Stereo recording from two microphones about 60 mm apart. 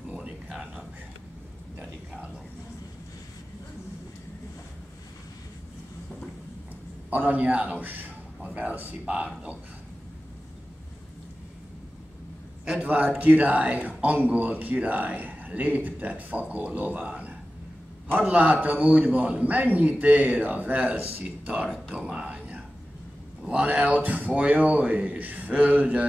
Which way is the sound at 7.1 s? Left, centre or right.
Right.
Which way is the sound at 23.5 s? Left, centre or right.
Right.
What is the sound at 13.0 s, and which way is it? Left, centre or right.
A man's voice, right.